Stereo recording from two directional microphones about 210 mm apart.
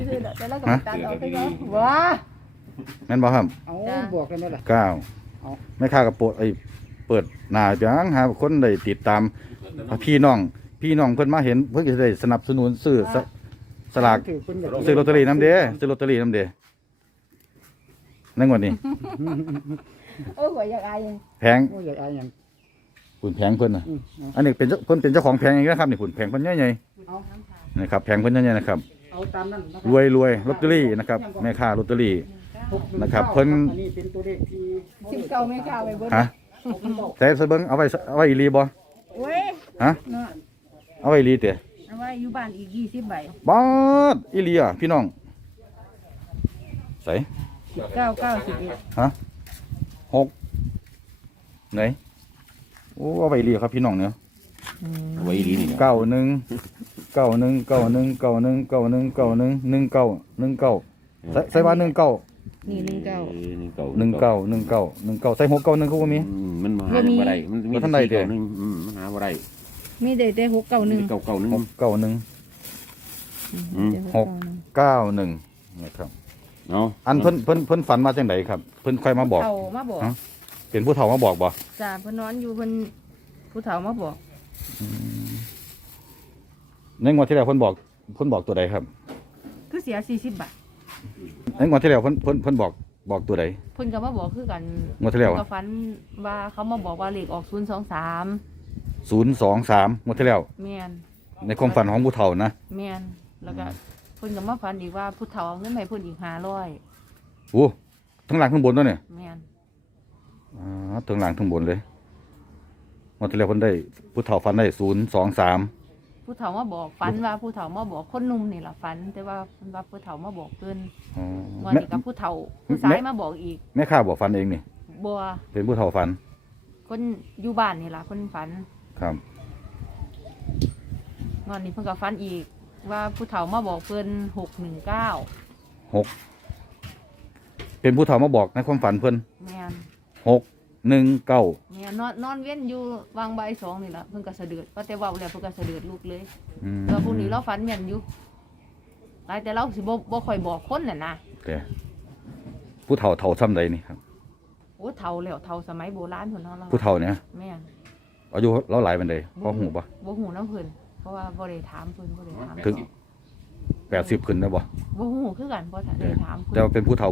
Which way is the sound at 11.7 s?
15° left (ahead or behind).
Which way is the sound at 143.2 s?
5° right (ahead or behind).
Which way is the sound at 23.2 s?
20° left (ahead or behind).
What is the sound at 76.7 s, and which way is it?
Speech, 20° left (ahead or behind).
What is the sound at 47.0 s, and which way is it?
Speech, centre (ahead or behind).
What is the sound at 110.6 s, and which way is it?
Speech, 5° left (ahead or behind).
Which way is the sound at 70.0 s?
40° right (ahead or behind).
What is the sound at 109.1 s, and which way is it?
Speech, 5° right (ahead or behind).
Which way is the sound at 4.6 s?
5° left (ahead or behind).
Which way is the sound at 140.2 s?
5° left (ahead or behind).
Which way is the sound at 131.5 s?
5° right (ahead or behind).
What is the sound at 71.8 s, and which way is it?
Speech, 10° left (ahead or behind).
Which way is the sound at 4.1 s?
45° right (ahead or behind).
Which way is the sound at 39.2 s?
Centre (ahead or behind).